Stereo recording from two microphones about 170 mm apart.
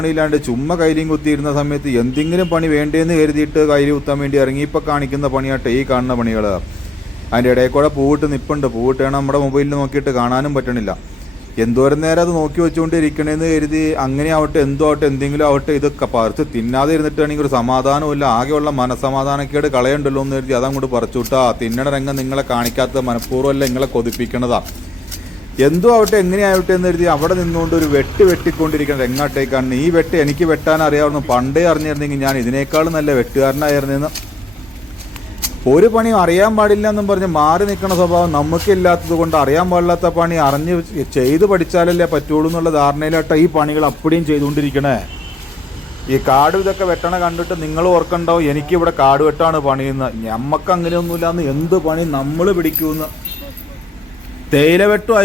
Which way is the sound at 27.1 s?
15° left (ahead or behind).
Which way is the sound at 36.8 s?
Centre (ahead or behind).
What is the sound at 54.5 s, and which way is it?
Speech, 5° left (ahead or behind).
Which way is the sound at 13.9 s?
5° left (ahead or behind).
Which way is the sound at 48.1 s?
Centre (ahead or behind).